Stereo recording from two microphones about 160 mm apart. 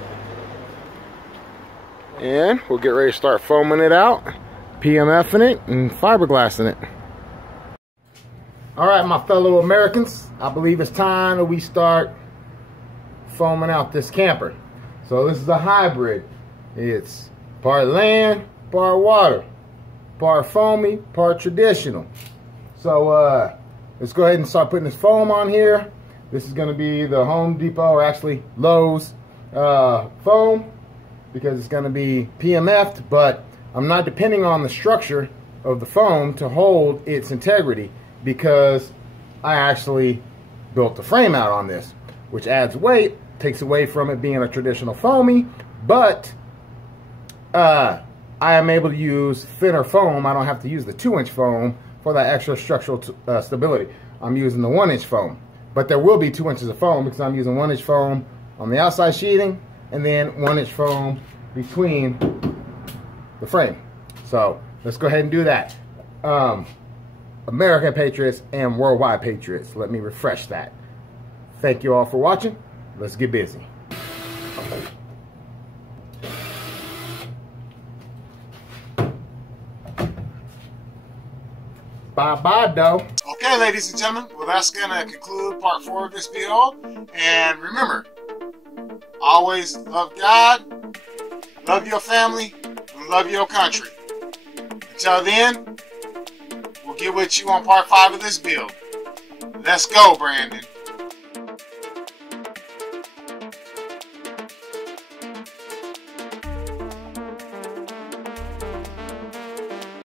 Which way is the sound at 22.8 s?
10° right (ahead or behind).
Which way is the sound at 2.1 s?
Centre (ahead or behind).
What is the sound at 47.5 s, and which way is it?
Speech, 15° right (ahead or behind).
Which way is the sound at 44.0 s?
15° right (ahead or behind).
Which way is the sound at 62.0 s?
15° right (ahead or behind).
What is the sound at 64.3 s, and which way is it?
Speech, 10° right (ahead or behind).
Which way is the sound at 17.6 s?
10° right (ahead or behind).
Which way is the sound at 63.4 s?
25° right (ahead or behind).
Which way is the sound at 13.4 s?
15° right (ahead or behind).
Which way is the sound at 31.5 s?
15° right (ahead or behind).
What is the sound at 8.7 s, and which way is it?
Speech, 10° right (ahead or behind).